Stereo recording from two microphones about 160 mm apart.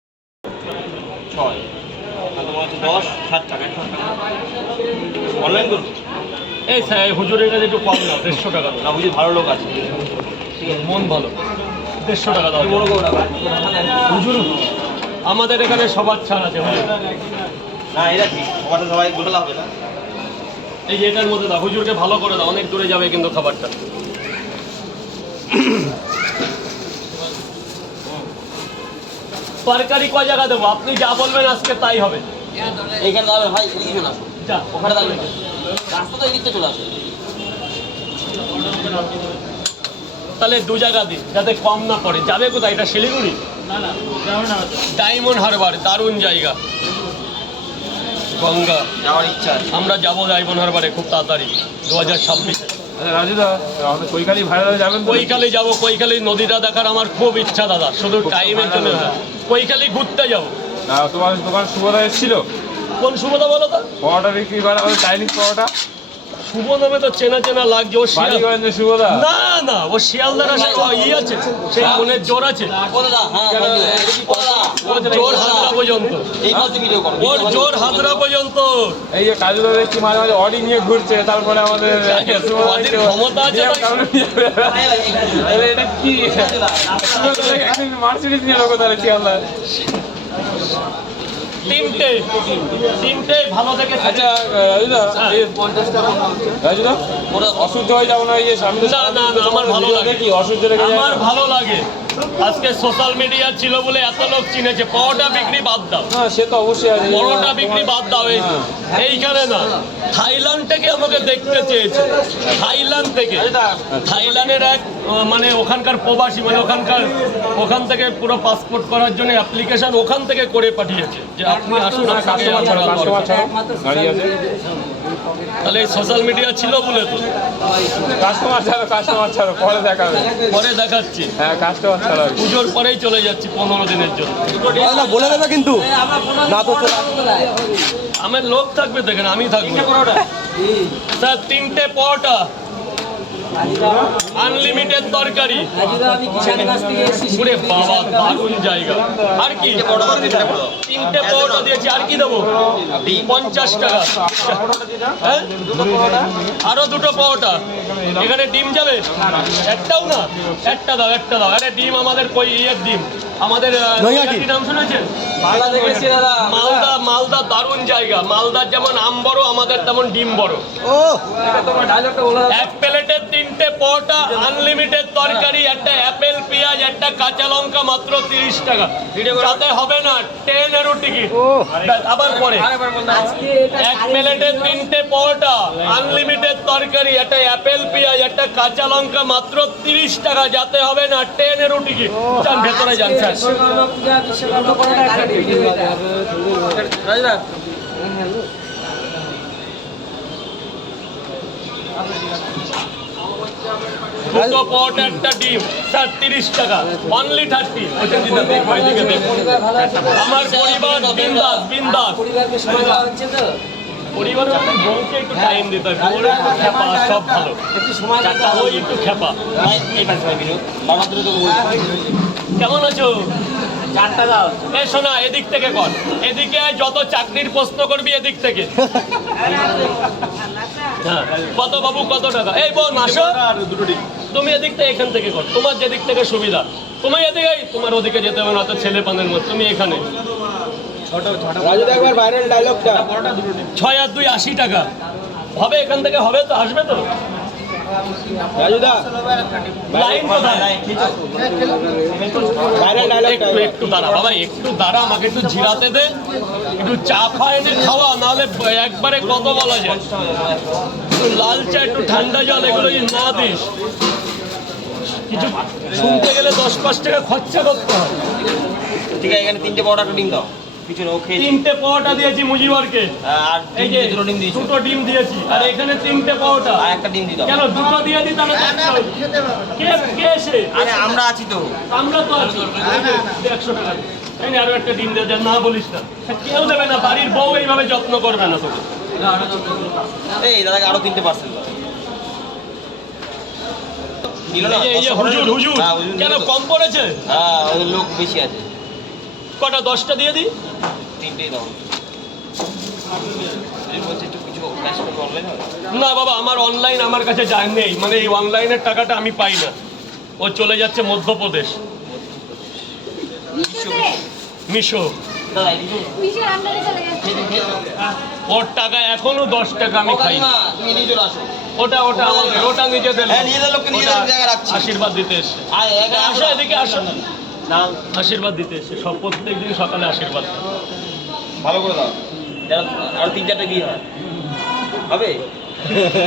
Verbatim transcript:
ছয় তোমার হচ্ছে দশ ষাট টাকা অনলাইন করুন। এই স্যার হুজুরের কাছে একটু কম দাও, দেড়শো টাকা না, হুজুর ভালো লোক আছে, মন ভালো, দেড়শো টাকা দাও। হুজুর আমাদের এখানে সবার ছাড় আছে না, এরা ঠিক খাবারটা সবাই গোটালা হবে না। এই যে এটার মধ্যে দাও, হুজুরকে ভালো করে দাও, অনেক দূরে যাবে কিন্তু খাবারটা। তরকারি কয় জায়গা দেবো, আপনি যা বলবেন আজকে তাই হবে। এইখানে দাঁড়াবে ভাই, এদিকে চলে আসো, যা ওখানে দাঁড়াবে, রাস্তা তো এদিকে চলে আসো। তাহলে দু জায়গা দিন যাতে কম না পড়ে। যাবে কোথায় এটা, শিলিগুড়ি? না না, ডায়মন্ড হারবার, দারুণ জায়গা, গঙ্গা যাওয়ার ইচ্ছা আছে। আমরা যাবো ডায়মন্ড হারবারে খুব তাড়াতাড়ি, দু হাজার ছাব্বিশে। রাজুদা আমাদের কৈখালি ভাড়া যাবেন? কৈখালি যাবো, কৈখালি নদীটা দেখার আমার খুব ইচ্ছা দাদা, শুধু টাইমের জন্য। কৈখালি ঘুরতে যাবো। তোমার দোকান সুভদা এসেছিল? কোন সুভদা বলো তো? পরোটা বিক্রি করে, আমাদের চাইনিজ পরোটা। শুভ নামে তো চেনা চেনা লাগছে। ও শিয়ালগঞ্জের সুভদা? না না, ও শিয়ালদার ই আছে, সেই মনের জোর আছে, জোর হাজরা পর্যন্ত, ওর জোর হাজরা পর্যন্ত। এই যে কাজু দাদা দেখছি মাঝে মাঝে অডি নিয়ে ঘুরছে, তারপরে আমাদের ক্ষমতা আছে। এটা কি মার্সিডিজ নিয়ে লোক তাহলে শিয়ালদা? তিনটে তিনটে ভালো থেকে। আচ্ছা রাজুদা, রাজুদা অসহ্য হয়ে যাবো না? এই যে সামনে না না না, আমার ভালো লাগে, কি অসহ্য লেগে যায়? আমার ভালো লাগে। আজকে সোশ্যাল মিডিয়া ছিল বলে এত লোক চিনেছে। পরোটা বিক্রি বাদ দাও। হ্যাঁ সে তো অবশ্যই আছে, পরোটা বিক্রি বাদ দাও। এইখানে না, থাইল্যান্ড থেকে আমাকে দেখতে চেয়েছে, থাইল্যান্ড থেকে। থাইল্যান্ডের এক মানে ওখানকার প্রবাসী, মানে ওখানকার ওখান থেকে পুরো পাসপোর্ট করার জন্য অ্যাপ্লিকেশন ওখান থেকে করে পাঠিয়েছে যে আপনি আসুন। তাহলে সোশ্যাল মিডিয়া ছিল বলে তো। কাস্টমার ছাড়ো, কাস্টমার ছাড়ো, পরে দেখাবে, পরে দেখাচ্ছি। হ্যাঁ কাস্টমার ছাড়ো, পুজোর পরেই চলে যাচ্ছি পনেরো দিনের জন্য। বলে দেবে কিন্তু না তো, আমার লোক থাকবে, দেখেন আমি থাকবো। স্যার তিনটে পরোটা, আনলিমিটেড তরকারি। বাবা দারুণ জায়গা। আর কি? তিনটে পরোটা দিয়েছি, আর কি দেবো? পঞ্চাশ টাকা। আরো দুটো পরোটা। এখানে ডিম যাবে? একটাও না, একটা দাও, একটা দাও। আরে ডিম আমাদের কই ইয়ের ডিম, আমাদের নাম শুনেছেন? মালদা, মালদা দারুণ জায়গা। মালদার যেমন আম বড়, আমাদের তেমন ডিম বড়। এক প্লেটের তিনটে পরোটা আনলিমিটেড তরকারি, একটা অ্যাপেল পেঁয়াজ, একটা কাঁচা লঙ্কা মাত্র তিরিশ টাকা। যাতে হবে না টেন এর টিকিট। আবার পরে এক প্লেটে তিনটে পরোটা আনলিমিটেড তরকারি, একটা অ্যাপেল পেঁয়াজ, একটা কাঁচা লঙ্কা মাত্র তিরিশ টাকা। যাতে হবে না টেন এর টিকিট। যান ভেতরে যান স্যার। দুটো পট একটা ডিম স্যার তিরিশ টাকা, অনলি থার্টি। আমার পরিবার বিন্দাস বিন্দাস। পরিবারের বউকে একটু টাইম দিতে হয়, খেপা সব ভালো, ওই একটু খেপা। কেমন আছো? চারটা দাও। এ শোনা, এদিক থেকে কর, এদিকে যত চাকরির প্রশ্ন করবি এদিক থেকে। কত বাবু কত টাকা? এই বোন আসো, তুমি এদিক থেকে এখান থেকে কর, তোমার যেদিক থেকে সুবিধা। তোমার এদিকে, তোমার ওদিকে যেতে হবে না, তো ছেলে পানের মতো তুমি এখানে। ছয় আর দুই আশি টাকা হবে, এখান থেকে হবে তো, আসবে তো? একটু দাঁড়া বাবা, একটু দাঁড়া, আমাকে একটু জিরাতে দে, একটু চা ফাইনে খাওয়া, নাহলে একবারে কত বলা যায়। লাল চা, একটু ঠান্ডা জল, এগুলো না দিস, কিছু শুনতে গেলে দশ পাঁচ টাকা খরচা করতে হয়। ঠিক আছে, এখানে তিনটে পরোটা ডিম দাও। তিনটে পরোটা দিয়েছি মুজিবরকে, আর এই যে দুটো ডিম দিয়েছি, আর এখানে তিনটে পরোটা আর একটা ডিম দিও। কেন দুটো দিয়ে দিই তাহলে? কে কে এসে? আরে আমরা আছি তো, আমরা তো আছি। একশো টাকা এই আরো একটা ডিম দিয়ে দেন, না বলিস না, কেউ দেবে না, বাড়ির বউ এইভাবে যত্ন করবে না তোকে। এই দাদাকে আরো তিনটে পার্সেন্ট দাও। এই যে হুজুর হুজুর কেন কম পড়েছে? হ্যাঁ, ওই লোক বেশি আছে। কটা? দশটা দিয়ে দিই। তিনটেই দাও। না বাবা, আমার অনলাইন আমার কাছে যায় নেই, মানে এই অনলাইনের টাকাটা আমি পাই না, ও চলে যাচ্ছে মধ্যপ্রদেশ, মিশো। ওর টাকা এখনো দশ টাকা আমি খাই। ওটা ওটা আমাদের, ওটা নিজেদের আশীর্বাদ দিতে এসছে। আসো এদিকে, আসো না, আশীর্বাদ দিতে এসছে সব, প্রত্যেক দিন সকালে আশীর্বাদ। ভালো করে দাও, আর তিন চারটে বিয়ে হয় হবে।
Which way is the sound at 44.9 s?
20° right (ahead or behind).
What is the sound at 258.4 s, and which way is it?
Speech, 10° right (ahead or behind).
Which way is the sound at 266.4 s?
15° right (ahead or behind).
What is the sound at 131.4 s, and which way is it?
Speech, 15° left (ahead or behind).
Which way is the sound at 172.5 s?
15° right (ahead or behind).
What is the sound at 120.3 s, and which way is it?
A man's voice, 5° right (ahead or behind).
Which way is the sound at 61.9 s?
15° left (ahead or behind).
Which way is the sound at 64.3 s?
15° left (ahead or behind).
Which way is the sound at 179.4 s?
15° right (ahead or behind).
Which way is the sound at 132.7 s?
10° right (ahead or behind).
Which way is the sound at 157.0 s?
20° right (ahead or behind).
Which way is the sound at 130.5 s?
15° right (ahead or behind).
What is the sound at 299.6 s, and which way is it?
A man's voice, 5° right (ahead or behind).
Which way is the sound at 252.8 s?
45° left (ahead or behind).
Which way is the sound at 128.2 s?
20° left (ahead or behind).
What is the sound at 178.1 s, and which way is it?
Speech, 20° right (ahead or behind).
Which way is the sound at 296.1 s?
15° right (ahead or behind).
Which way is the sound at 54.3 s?
15° left (ahead or behind).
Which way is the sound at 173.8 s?
25° right (ahead or behind).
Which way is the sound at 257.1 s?
20° right (ahead or behind).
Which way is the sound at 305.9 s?
15° right (ahead or behind).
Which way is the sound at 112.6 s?
5° right (ahead or behind).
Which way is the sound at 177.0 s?
Centre (ahead or behind).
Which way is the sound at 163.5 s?
15° right (ahead or behind).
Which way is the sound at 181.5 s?
15° right (ahead or behind).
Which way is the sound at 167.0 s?
20° right (ahead or behind).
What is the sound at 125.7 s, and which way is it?
A man's voice, 10° right (ahead or behind).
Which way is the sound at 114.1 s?
30° right (ahead or behind).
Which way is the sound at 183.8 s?
10° right (ahead or behind).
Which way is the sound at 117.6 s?
15° right (ahead or behind).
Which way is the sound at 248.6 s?
50° left (ahead or behind).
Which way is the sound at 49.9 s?
15° right (ahead or behind).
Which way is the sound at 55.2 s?
10° right (ahead or behind).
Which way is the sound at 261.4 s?
20° right (ahead or behind).